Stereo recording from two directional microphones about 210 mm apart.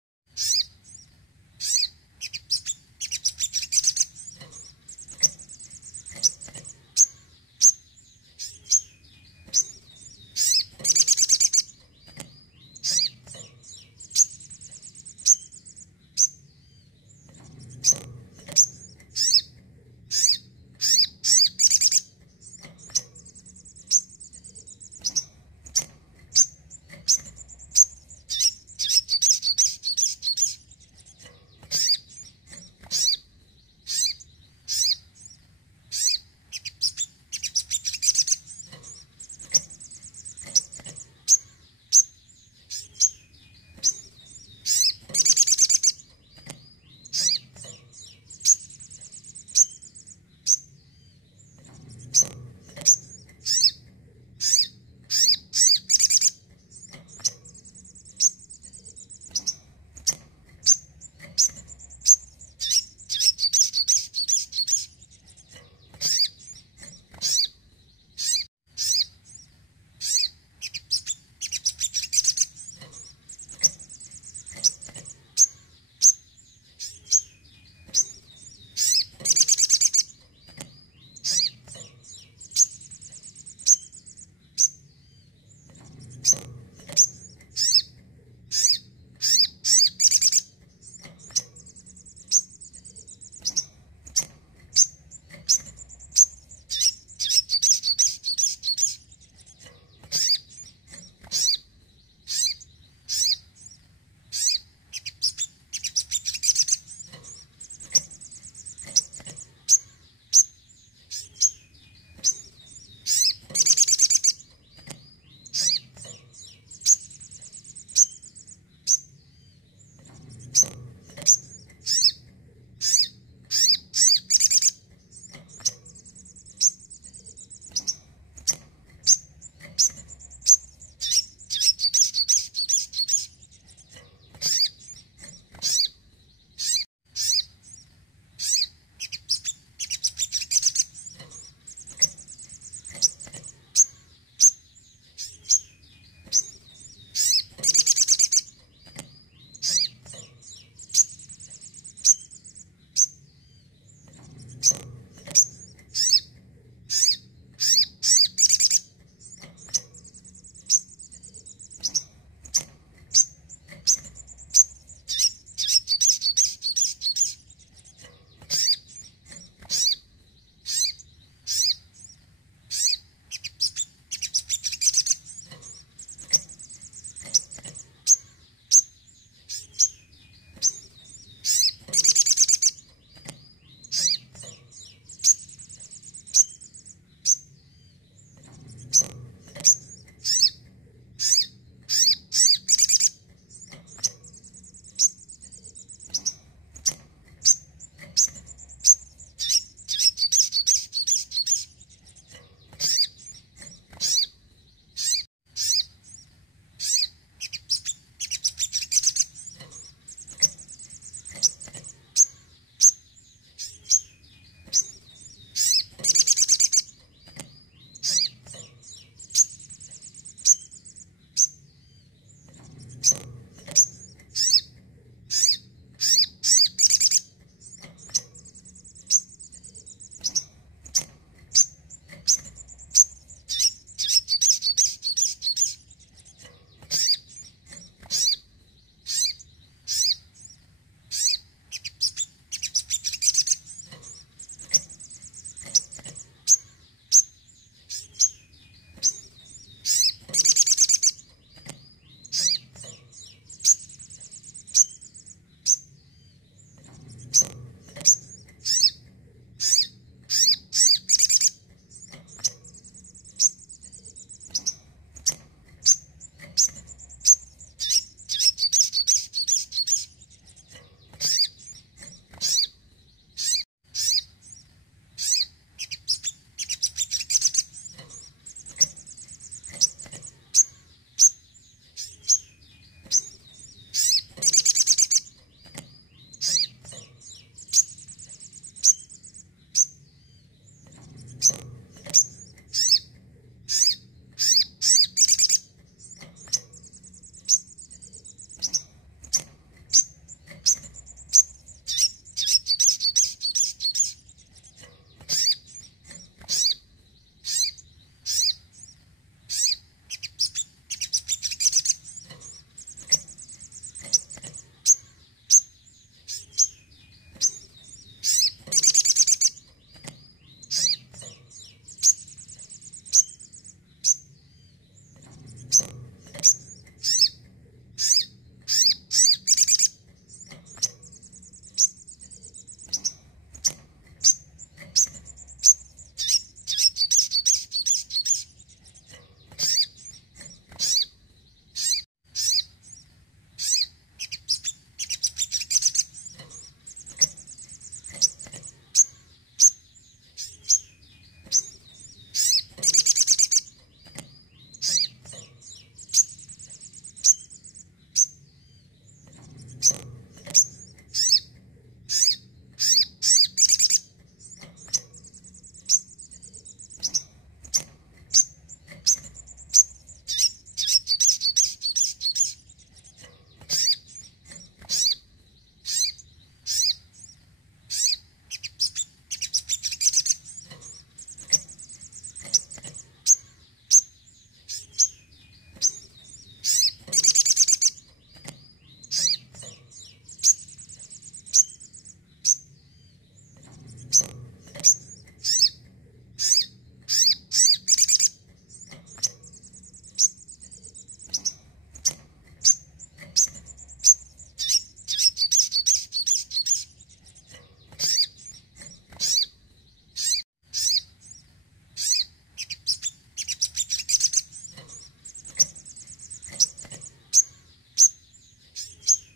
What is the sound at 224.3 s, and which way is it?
Owl, 5° left (ahead or behind).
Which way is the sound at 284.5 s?
30° right (ahead or behind).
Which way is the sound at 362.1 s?
5° left (ahead or behind).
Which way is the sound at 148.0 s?
30° right (ahead or behind).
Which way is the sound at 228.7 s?
15° right (ahead or behind).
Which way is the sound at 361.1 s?
5° left (ahead or behind).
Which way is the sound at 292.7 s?
5° left (ahead or behind).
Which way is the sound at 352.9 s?
30° right (ahead or behind).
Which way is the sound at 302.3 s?
20° right (ahead or behind).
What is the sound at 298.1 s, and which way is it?
Bird, 15° right (ahead or behind).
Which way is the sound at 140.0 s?
35° right (ahead or behind).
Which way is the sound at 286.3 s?
Centre (ahead or behind).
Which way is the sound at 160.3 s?
15° right (ahead or behind).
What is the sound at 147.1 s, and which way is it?
Bird, 35° right (ahead or behind).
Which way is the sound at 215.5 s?
35° right (ahead or behind).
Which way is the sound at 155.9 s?
5° left (ahead or behind).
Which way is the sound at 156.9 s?
10° left (ahead or behind).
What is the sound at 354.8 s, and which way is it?
Rodents, centre (ahead or behind).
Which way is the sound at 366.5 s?
15° right (ahead or behind).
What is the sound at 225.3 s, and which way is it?
Bird, 10° left (ahead or behind).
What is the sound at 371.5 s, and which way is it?
Chirp, 20° right (ahead or behind).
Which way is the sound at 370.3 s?
20° right (ahead or behind).